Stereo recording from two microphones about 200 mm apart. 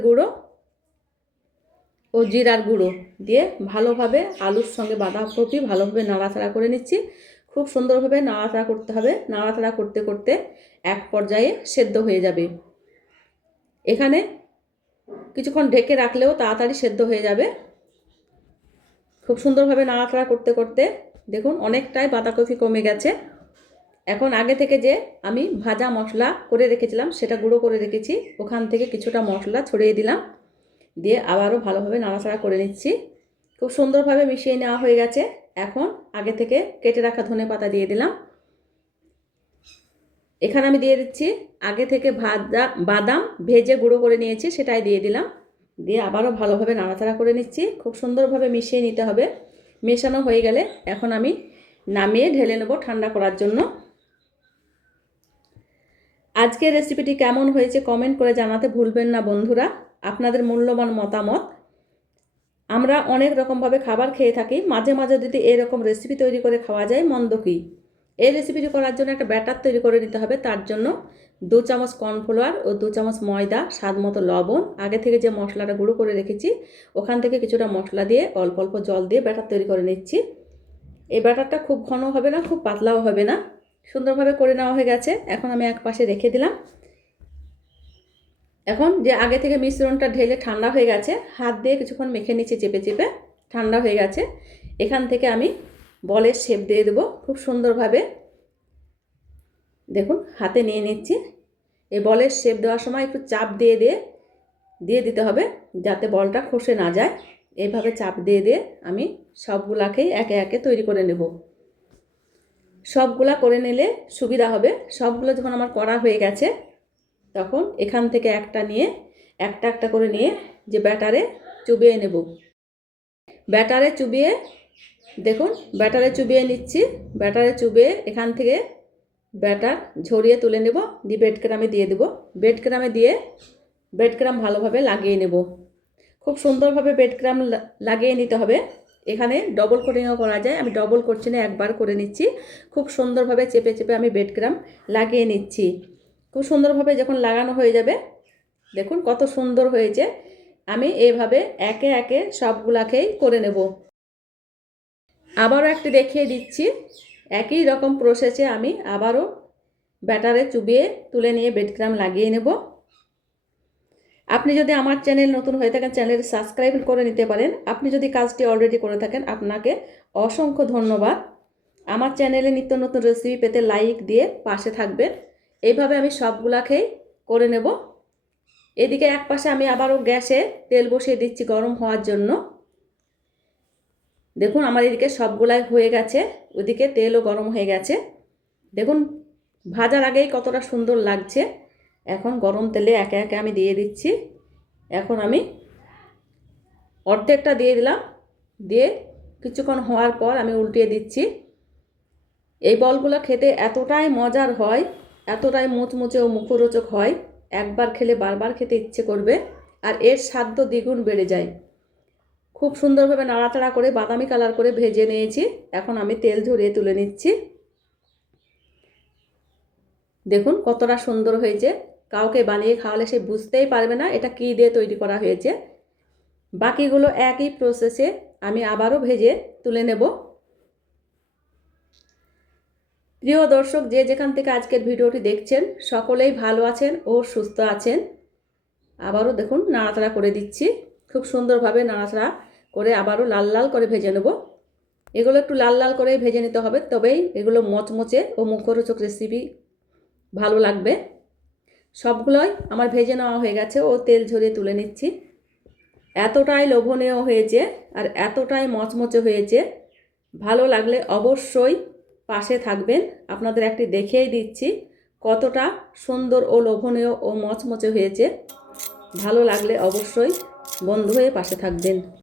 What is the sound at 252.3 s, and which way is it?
Speech, 65° right (ahead or behind).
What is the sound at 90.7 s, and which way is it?
A woman's voice, 10° right (ahead or behind).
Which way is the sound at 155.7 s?
10° right (ahead or behind).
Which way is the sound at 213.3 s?
15° right (ahead or behind).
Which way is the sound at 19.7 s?
15° right (ahead or behind).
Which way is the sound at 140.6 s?
65° right (ahead or behind).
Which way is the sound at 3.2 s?
10° right (ahead or behind).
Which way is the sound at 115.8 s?
15° right (ahead or behind).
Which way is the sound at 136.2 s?
10° right (ahead or behind).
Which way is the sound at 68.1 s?
15° right (ahead or behind).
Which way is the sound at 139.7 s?
60° right (ahead or behind).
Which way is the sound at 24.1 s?
15° right (ahead or behind).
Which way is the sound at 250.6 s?
65° right (ahead or behind).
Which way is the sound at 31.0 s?
10° right (ahead or behind).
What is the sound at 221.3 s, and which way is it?
A woman's voice, 20° right (ahead or behind).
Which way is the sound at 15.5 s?
15° right (ahead or behind).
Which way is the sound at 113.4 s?
10° right (ahead or behind).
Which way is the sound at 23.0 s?
60° right (ahead or behind).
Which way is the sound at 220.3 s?
60° right (ahead or behind).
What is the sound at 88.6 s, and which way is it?
Speech, 10° right (ahead or behind).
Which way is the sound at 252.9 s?
15° right (ahead or behind).